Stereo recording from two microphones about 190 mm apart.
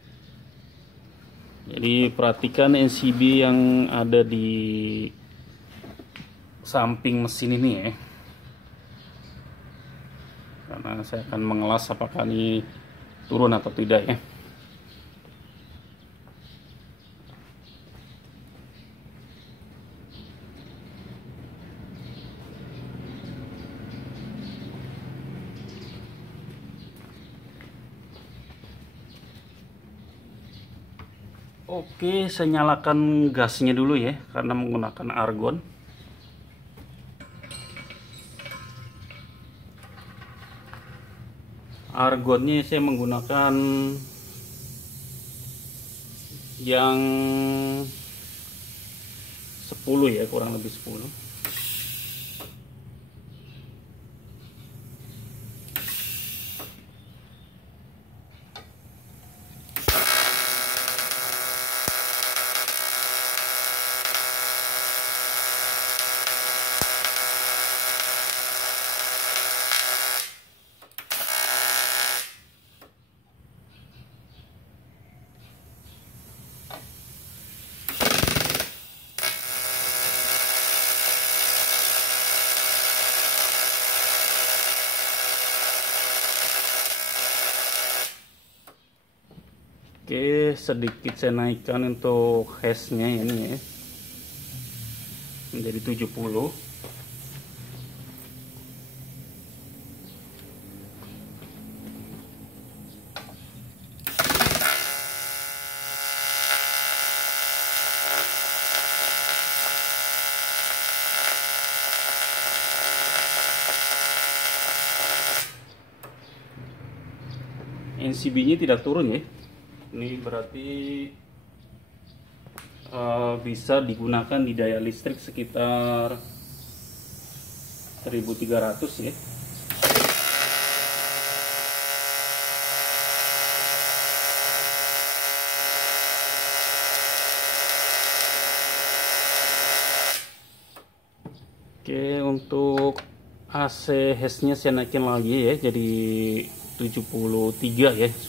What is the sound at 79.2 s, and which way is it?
Electric toothbrush, 20° left (ahead or behind).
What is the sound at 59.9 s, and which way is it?
Electric toothbrush, 15° left (ahead or behind).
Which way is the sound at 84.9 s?
20° left (ahead or behind).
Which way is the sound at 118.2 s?
25° left (ahead or behind).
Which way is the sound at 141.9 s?
20° left (ahead or behind).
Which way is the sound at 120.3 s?
15° right (ahead or behind).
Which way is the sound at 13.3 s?
20° left (ahead or behind).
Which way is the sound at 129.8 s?
15° left (ahead or behind).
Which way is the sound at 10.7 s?
15° left (ahead or behind).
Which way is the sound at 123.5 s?
15° left (ahead or behind).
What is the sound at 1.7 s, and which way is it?
Speech, 30° left (ahead or behind).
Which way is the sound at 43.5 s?
20° left (ahead or behind).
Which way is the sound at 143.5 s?
20° left (ahead or behind).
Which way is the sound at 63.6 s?
15° left (ahead or behind).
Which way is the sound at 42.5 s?
35° left (ahead or behind).